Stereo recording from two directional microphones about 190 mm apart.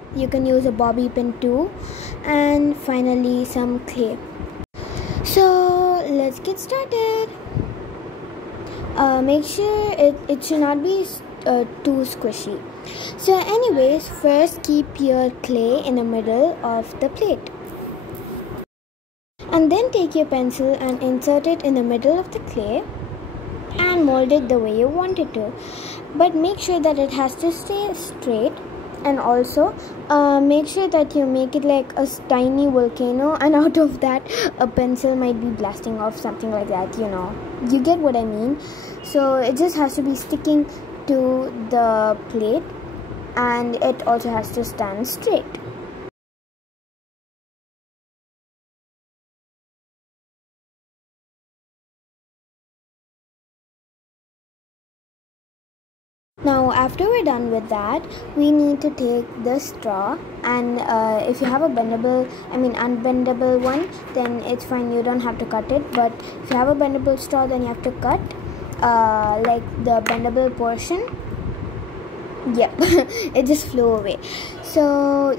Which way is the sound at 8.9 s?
25° left (ahead or behind).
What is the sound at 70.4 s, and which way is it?
Speech, 25° left (ahead or behind).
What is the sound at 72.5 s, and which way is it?
Speech, 25° left (ahead or behind).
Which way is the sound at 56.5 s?
35° left (ahead or behind).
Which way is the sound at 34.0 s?
40° left (ahead or behind).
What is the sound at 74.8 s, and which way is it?
Speech, 15° left (ahead or behind).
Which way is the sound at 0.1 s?
35° left (ahead or behind).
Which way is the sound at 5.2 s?
40° left (ahead or behind).